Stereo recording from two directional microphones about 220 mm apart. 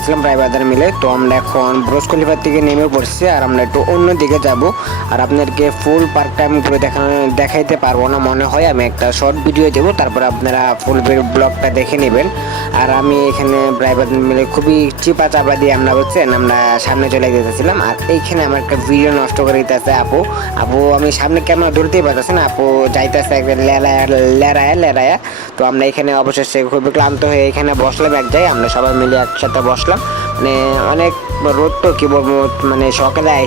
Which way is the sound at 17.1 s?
40° right (ahead or behind).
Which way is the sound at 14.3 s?
40° right (ahead or behind).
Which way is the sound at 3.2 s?
40° right (ahead or behind).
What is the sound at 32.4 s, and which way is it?
Speech, 30° right (ahead or behind).